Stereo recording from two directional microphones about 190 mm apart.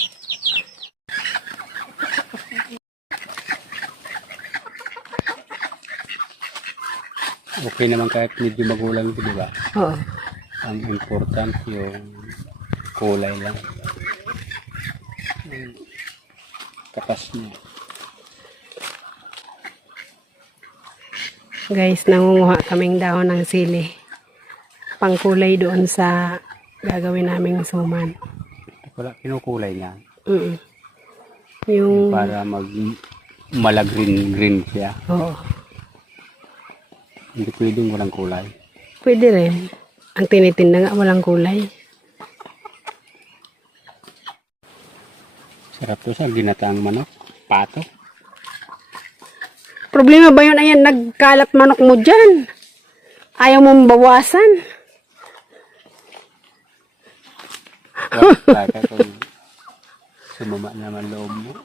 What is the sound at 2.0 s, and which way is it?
Chicken, 60° left (ahead or behind).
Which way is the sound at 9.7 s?
Centre (ahead or behind).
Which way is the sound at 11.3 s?
40° right (ahead or behind).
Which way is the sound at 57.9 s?
10° left (ahead or behind).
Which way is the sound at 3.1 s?
55° left (ahead or behind).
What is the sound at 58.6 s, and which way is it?
Speech, 5° right (ahead or behind).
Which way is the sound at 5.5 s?
55° left (ahead or behind).